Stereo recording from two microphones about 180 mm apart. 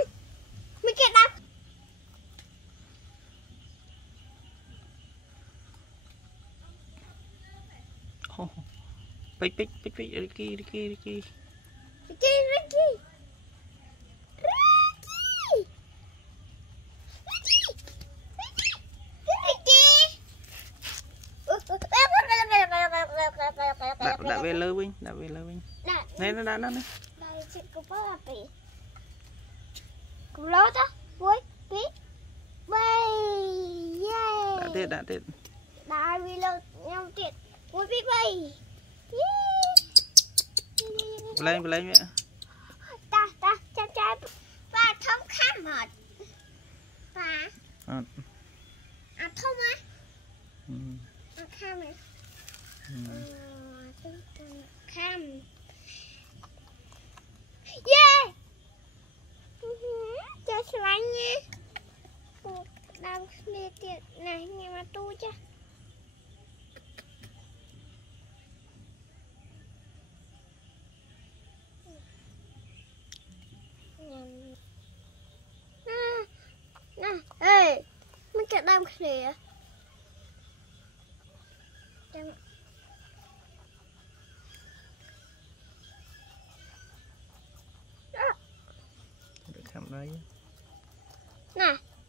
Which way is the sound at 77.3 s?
60° right (ahead or behind).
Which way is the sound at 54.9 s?
45° left (ahead or behind).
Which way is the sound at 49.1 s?
70° left (ahead or behind).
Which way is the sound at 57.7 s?
35° left (ahead or behind).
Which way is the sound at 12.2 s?
55° left (ahead or behind).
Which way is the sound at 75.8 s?
60° right (ahead or behind).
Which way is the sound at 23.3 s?
25° right (ahead or behind).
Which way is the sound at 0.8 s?
40° left (ahead or behind).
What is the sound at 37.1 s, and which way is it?
A child's voice, 35° right (ahead or behind).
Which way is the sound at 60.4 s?
20° left (ahead or behind).